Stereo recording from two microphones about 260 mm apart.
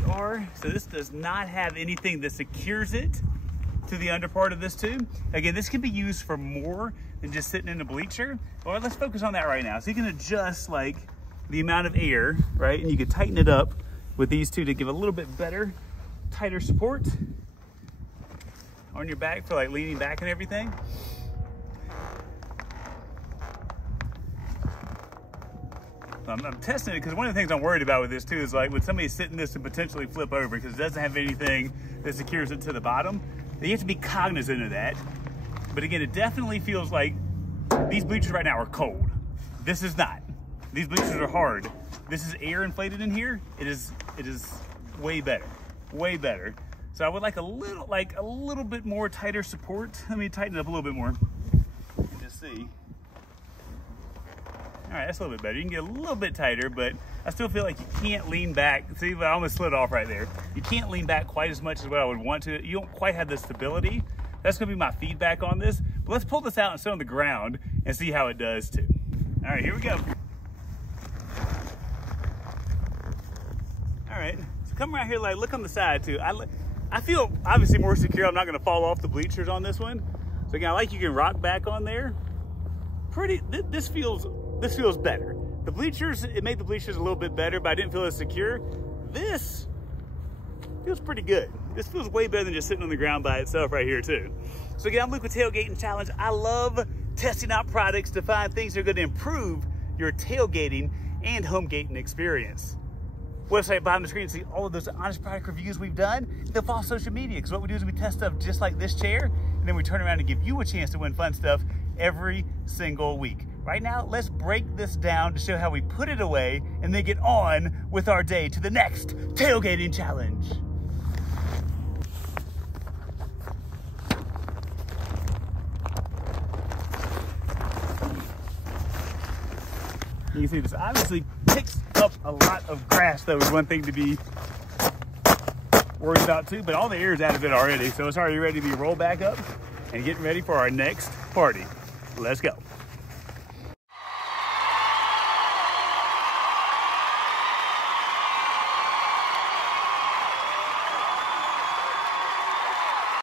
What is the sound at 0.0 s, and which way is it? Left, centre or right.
Speech, centre.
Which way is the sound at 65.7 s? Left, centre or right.
Centre.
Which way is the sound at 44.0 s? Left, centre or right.
Centre.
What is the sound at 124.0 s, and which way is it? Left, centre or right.
Walk, centre.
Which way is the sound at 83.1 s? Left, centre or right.
Centre.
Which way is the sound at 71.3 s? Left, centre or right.
Centre.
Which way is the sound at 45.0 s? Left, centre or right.
Centre.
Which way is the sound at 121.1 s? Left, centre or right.
Centre.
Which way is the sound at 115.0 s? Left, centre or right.
Centre.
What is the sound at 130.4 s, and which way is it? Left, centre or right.
Speech, centre.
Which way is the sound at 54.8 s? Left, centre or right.
Centre.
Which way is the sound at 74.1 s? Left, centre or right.
Centre.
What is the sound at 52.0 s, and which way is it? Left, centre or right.
Vehicle, right.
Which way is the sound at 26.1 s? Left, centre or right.
Centre.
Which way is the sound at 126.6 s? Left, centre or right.
Centre.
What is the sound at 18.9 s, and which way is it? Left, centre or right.
Speech, centre.